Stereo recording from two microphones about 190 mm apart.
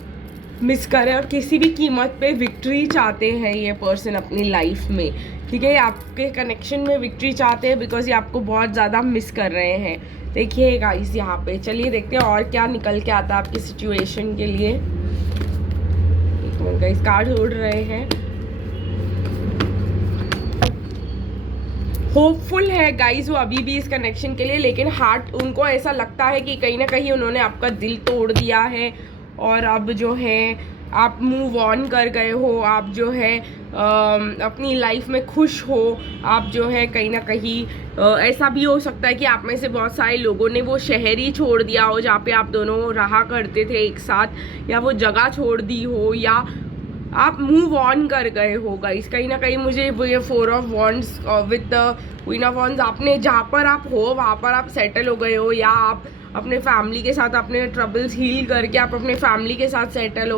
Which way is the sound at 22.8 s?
15° left (ahead or behind).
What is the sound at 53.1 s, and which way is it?
A woman's voice, 40° right (ahead or behind).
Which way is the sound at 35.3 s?
20° left (ahead or behind).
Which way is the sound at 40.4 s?
25° left (ahead or behind).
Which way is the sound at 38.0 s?
20° left (ahead or behind).